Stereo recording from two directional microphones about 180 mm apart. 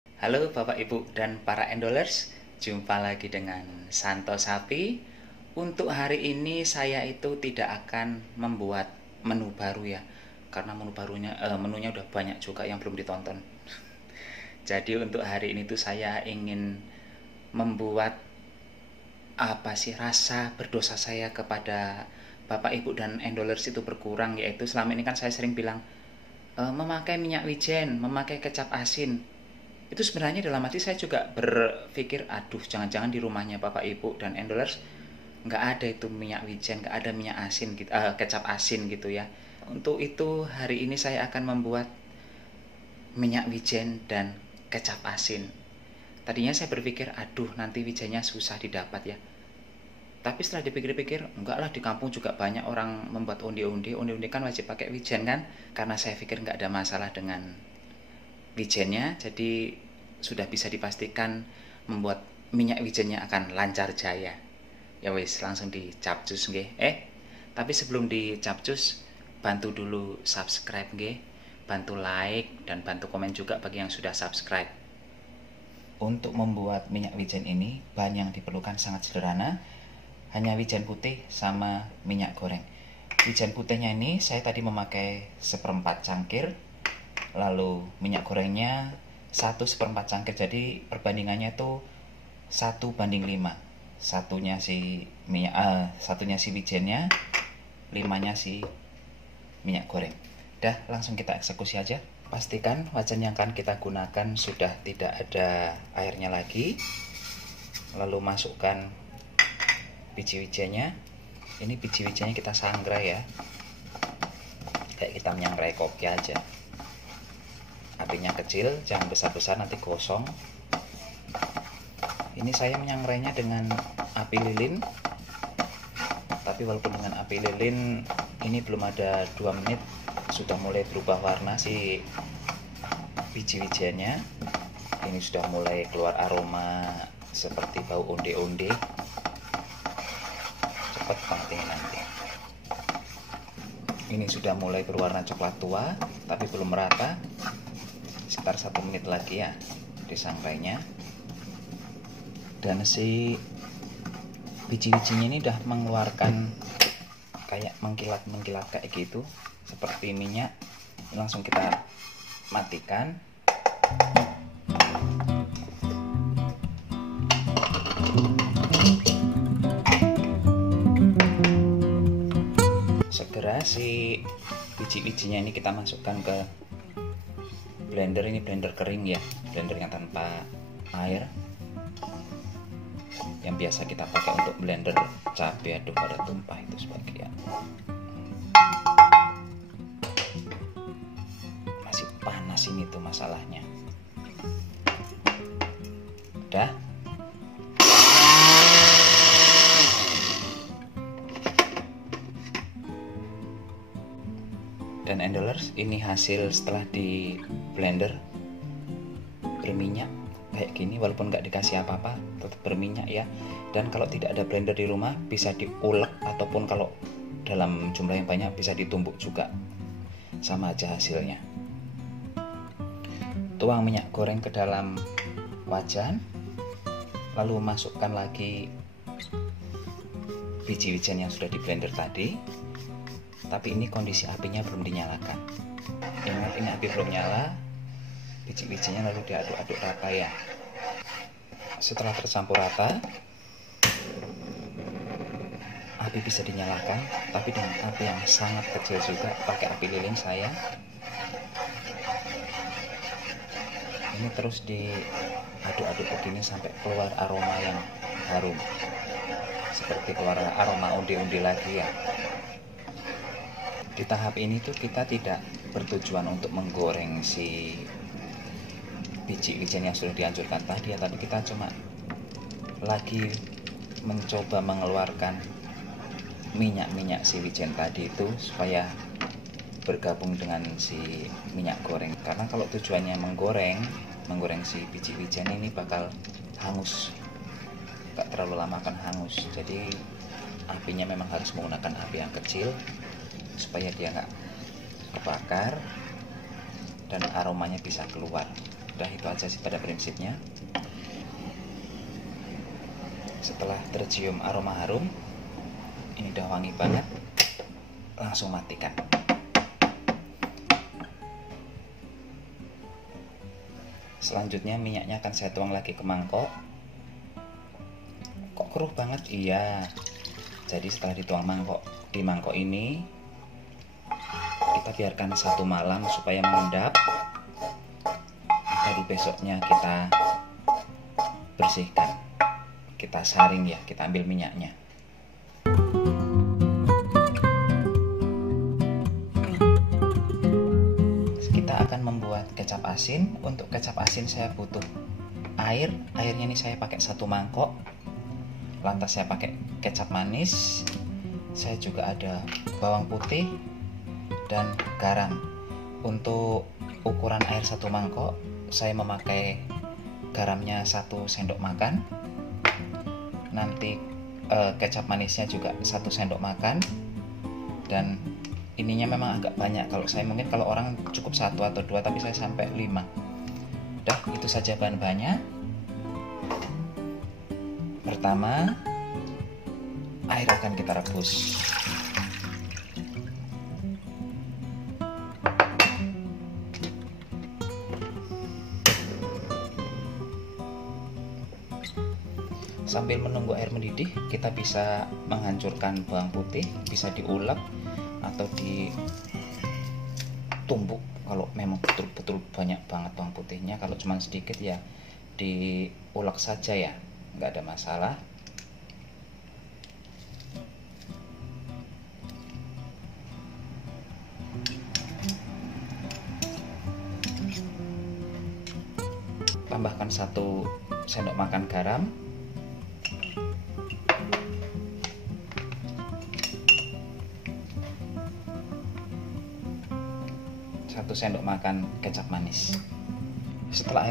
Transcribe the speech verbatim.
Halo Bapak Ibu dan para endolers, jumpa lagi dengan Santo Sapi. Untuk hari ini saya itu tidak akan membuat menu baru ya, karena menu barunya eh, menunya udah banyak juga yang belum ditonton. Jadi untuk hari ini tuh saya ingin membuat apa sih rasa berdosa saya kepada Bapak Ibu dan endolers itu berkurang, yaitu selama ini kan saya sering bilang e, memakai minyak wijen, memakai kecap asin. Itu sebenarnya dalam hati saya juga berpikir, aduh jangan-jangan di rumahnya Bapak Ibu dan endolers nggak ada itu minyak wijen, nggak ada minyak asin gitu, uh, kecap asin gitu ya. Untuk itu hari ini saya akan membuat minyak wijen dan kecap asin. Tadinya saya berpikir, aduh nanti wijennya susah didapat ya. Tapi setelah dipikir-pikir, enggak lah, di kampung juga banyak orang membuat onde-onde. Onde-onde kan wajib pakai wijen kan. Karena saya pikir nggak ada masalah dengan wijennya, jadi sudah bisa dipastikan membuat minyak wijennya akan lancar jaya. Ya wis, langsung dicapcus nggih. Eh, tapi sebelum dicapcus, bantu dulu subscribe nggih. Bantu like dan bantu komen juga bagi yang sudah subscribe. Untuk membuat minyak wijen ini, bahan yang diperlukan sangat sederhana. Hanya wijen putih sama minyak goreng. Wijen putihnya ini saya tadi memakai seperempat cangkir, lalu minyak gorengnya satu seperempat cangkir. Jadi perbandingannya itu satu banding lima. Satunya si minyak, uh, satunya si wijennya, limanya si minyak goreng. Dah, langsung kita eksekusi aja. Pastikan wajan yang akan kita gunakan sudah tidak ada airnya lagi. Lalu masukkan biji wijennya. Ini biji wijennya kita sangrai ya, kayak kita menyangrai kopi aja. Apinya kecil, jangan besar-besar, nanti gosong. Ini saya menyangrainya dengan api lilin. Tapi walaupun dengan api lilin, ini belum ada dua menit sudah mulai berubah warna si biji wijennya. Ini sudah mulai keluar aroma seperti bau onde-onde. Cepat banget ini nanti. Ini sudah mulai berwarna coklat tua, tapi belum merata. Sekitar satu menit lagi ya disangrainya. Dan si biji-bijinya ini udah mengeluarkan kayak mengkilat-mengkilat kayak gitu, seperti minyak. Langsung kita matikan. Segera si biji-bijinya ini kita masukkan ke blender. Ini blender kering ya, blendernya tanpa air, yang biasa kita pakai untuk blender cabai. Aduh pada tumpah itu sebagian. Masih panas ini tuh masalahnya. Udah. Dan endolers, ini hasil setelah di blender. Berminyak kayak gini, walaupun nggak dikasih apa-apa tetap berminyak ya. Dan kalau tidak ada blender di rumah, bisa diulek, ataupun kalau dalam jumlah yang banyak bisa ditumbuk juga, sama aja hasilnya. Tuang minyak goreng ke dalam wajan, lalu masukkan lagi biji wijen yang sudah di blender tadi, tapi ini kondisi apinya belum dinyalakan. Ingat, ini api belum nyala, biji wijennya lalu diaduk-aduk rata ya. Setelah tercampur rata, api bisa dinyalakan, tapi dengan api yang sangat kecil juga, pakai api lilin saya. Ini terus diaduk-aduk begini sampai keluar aroma yang harum, seperti keluar aroma undi-undi lagi ya. Di tahap ini tuh kita tidak bertujuan untuk menggoreng si biji wijen yang sudah dihancurkan tadi ya, tapi kita cuma lagi mencoba mengeluarkan minyak-minyak si wijen tadi itu supaya bergabung dengan si minyak goreng. Karena kalau tujuannya menggoreng menggoreng si biji wijen ini bakal hangus, tak terlalu lama akan hangus. Jadi apinya memang harus menggunakan api yang kecil supaya dia nggak kebakar dan aromanya bisa keluar. Udah, itu aja sih pada prinsipnya. Setelah tercium aroma harum, ini udah wangi banget, langsung matikan. Selanjutnya minyaknya akan saya tuang lagi ke mangkok. Kok keruh banget? Iya. Jadi setelah dituang mangkok di mangkok ini, kita biarkan satu malam supaya mengendap. Dari besoknya kita bersihkan, kita saring ya, kita ambil minyaknya. Kita akan membuat kecap asin. Untuk kecap asin saya butuh air. Airnya ini saya pakai satu mangkok. Lantas saya pakai kecap manis. Saya juga ada bawang putih dan garam. Untuk ukuran air satu mangkok, saya memakai garamnya satu sendok makan. Nanti eh, kecap manisnya juga satu sendok makan. Dan ininya memang agak banyak. Kalau saya mungkin kalau orang cukup satu atau dua, tapi saya sampai lima. Udah, itu saja bahan-bahannya. Pertama, air akan kita rebus. Sambil menunggu air mendidih, kita bisa menghancurkan bawang putih, bisa diulek atau ditumbuk kalau memang betul-betul banyak banget bawang putihnya. Kalau cuma sedikit ya diulek saja ya, nggak ada masalah. Tambahkan satu sendok makan garam. Satu sendok makan kecap manis. Setelah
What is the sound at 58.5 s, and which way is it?
Speech, centre (ahead or behind).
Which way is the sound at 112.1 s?
35° left (ahead or behind).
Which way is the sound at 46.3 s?
5° right (ahead or behind).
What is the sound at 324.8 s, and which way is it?
Speech, 35° left (ahead or behind).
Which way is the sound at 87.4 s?
40° right (ahead or behind).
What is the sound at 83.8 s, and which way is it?
Speech, 40° right (ahead or behind).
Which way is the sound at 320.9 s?
35° left (ahead or behind).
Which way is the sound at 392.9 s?
25° left (ahead or behind).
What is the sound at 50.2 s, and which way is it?
Speech, 5° right (ahead or behind).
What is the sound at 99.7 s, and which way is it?
Speech, 35° right (ahead or behind).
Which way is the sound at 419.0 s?
Centre (ahead or behind).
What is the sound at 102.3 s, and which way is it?
Speech, 35° left (ahead or behind).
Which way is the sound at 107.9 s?
40° left (ahead or behind).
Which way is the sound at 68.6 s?
5° right (ahead or behind).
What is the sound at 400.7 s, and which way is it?
Speech, 30° left (ahead or behind).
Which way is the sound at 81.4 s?
40° right (ahead or behind).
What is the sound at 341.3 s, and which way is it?
Music, 30° left (ahead or behind).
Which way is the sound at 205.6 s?
30° left (ahead or behind).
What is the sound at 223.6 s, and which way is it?
Speech, 35° left (ahead or behind).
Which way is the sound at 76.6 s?
35° right (ahead or behind).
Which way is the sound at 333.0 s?
35° left (ahead or behind).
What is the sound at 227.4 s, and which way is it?
Speech, 35° left (ahead or behind).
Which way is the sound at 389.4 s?
Centre (ahead or behind).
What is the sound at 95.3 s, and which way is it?
Speech, 40° right (ahead or behind).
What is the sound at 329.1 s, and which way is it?
Speech, 35° left (ahead or behind).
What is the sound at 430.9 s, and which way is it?
Speech, 25° left (ahead or behind).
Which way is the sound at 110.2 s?
35° left (ahead or behind).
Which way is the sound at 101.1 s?
40° right (ahead or behind).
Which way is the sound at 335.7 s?
Centre (ahead or behind).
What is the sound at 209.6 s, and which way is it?
Speech, 35° left (ahead or behind).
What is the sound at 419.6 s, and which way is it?
Speech, 30° left (ahead or behind).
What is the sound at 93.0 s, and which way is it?
Speech, 40° right (ahead or behind).